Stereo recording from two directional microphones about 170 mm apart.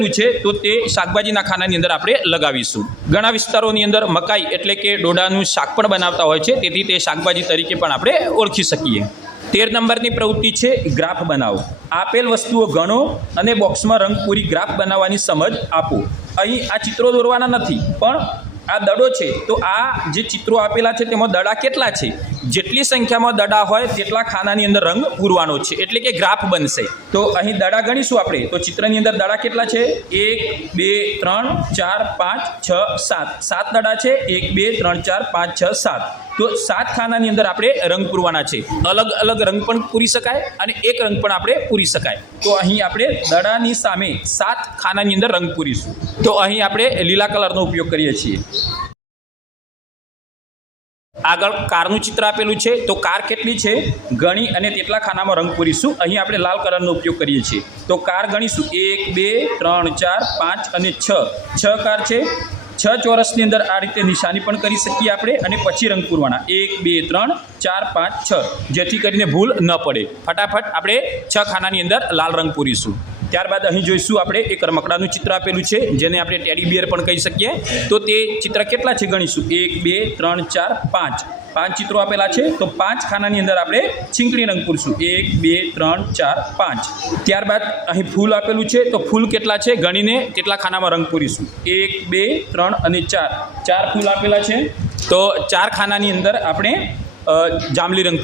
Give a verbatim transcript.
છે તો તે શાકભાજીના ખાનાની અંદર આપણે લગાવીશું। ઘણા વિસ્તારોની અંદર મકાઈ એટલે કે ડોડાનું શાક પણ બનાવતા હોય છે, તેથી તે શાકભાજી તરીકે પણ આપણે ઓળખી શકીએ। તેર નંબરની પ્રવૃત્તિ છે ગ્રાફ બનાવો। આપેલ વસ્તુઓ ગણો અને બોક્સમાં રંગપૂરી ગ્રાફ બનાવવાની સમજ આપો। અહીં આ ચિત્રો દોરવાના નથી, પણ આ દડો છે તો આ જે ચિત્રો આપેલા છે તેમાં દડા કેટલા છે, જેટલી સંખ્યામાં દડા હોય તેટલા ખાનાની અંદર રંગ પૂરવાનો છે, એટલે કે ગ્રાફ બનશે। તો અહીં દડા ગણીશું આપણે, તો ચિત્રની અંદર દડા કેટલા છે? એક બે ત્રણ ચાર પાંચ છ સાત સાત દડા છે। એક બે ત્રણ ચાર પાંચ છ સાત તો સાત ખાનાની અંદર આપણે રંગ પૂરવાના છે। અલગ અલગ રંગ પણ પૂરી શકાય અને એક રંગ પણ આપણે પૂરી શકાય। તો અહીં આપણે દડાની સામે સાત ખાનાની અંદર રંગ પૂરીશું। તો અહીં આપણે લીલા કલરનો ઉપયોગ કરીએ છીએ। આગળ કારનું ચિત્ર આપેલું છે, તો કાર કેટલી છે ગણી અને તેટલા ખાનામાં રંગ પૂરીશું। અહીં આપણે લાલ કલરનો ઉપયોગ કરીએ છીએ। તો કાર ગણીશું એક બે ત્રણ ચાર પાંચ અને છ છ કાર છે। છ ચોરસની અંદર આ રીતે નિશાની પણ કરી શકીએ આપણે અને પછી રંગ પૂરવાના એક બે ત્રણ ચાર પાંચ છ, જેથી કરીને ભૂલ ન પડે। ફટાફટ આપણે છ ખાનાની અંદર લાલ રંગ પૂરીશું। ત્યારબાદ અહીં જોઈશું આપણે એક રમકડાનું ચિત્ર આપેલું છે, જેને આપણે ટેડી બિયર પણ કહી શકીએ। તો તે ચિત્ર કેટલા છે ગણીશું એક બે ત્રણ ચાર પાંચ પાંચ ચિત્રો આપેલા છે, તો પાંચ ખાનાની અંદર આપણે છીંકણી રંગ પૂરશું એક બે ત્રણ ચાર પાંચ। ત્યારબાદ અહીં ફૂલ આપેલું છે, તો ફૂલ કેટલા છે ગણીને કેટલા ખાનામાં રંગ પૂરીશું એક બે ત્રણ અને ચાર ચાર ફૂલ આપેલા છે, તો ચાર ખાનાની અંદર આપણે જાંબલી રંગ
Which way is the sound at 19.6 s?
20° right (ahead or behind).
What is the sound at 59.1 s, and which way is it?
A man's voice, 20° right (ahead or behind).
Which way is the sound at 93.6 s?
35° right (ahead or behind).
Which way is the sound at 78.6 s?
15° right (ahead or behind).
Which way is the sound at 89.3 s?
10° right (ahead or behind).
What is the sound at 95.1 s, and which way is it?
A man's voice, 15° right (ahead or behind).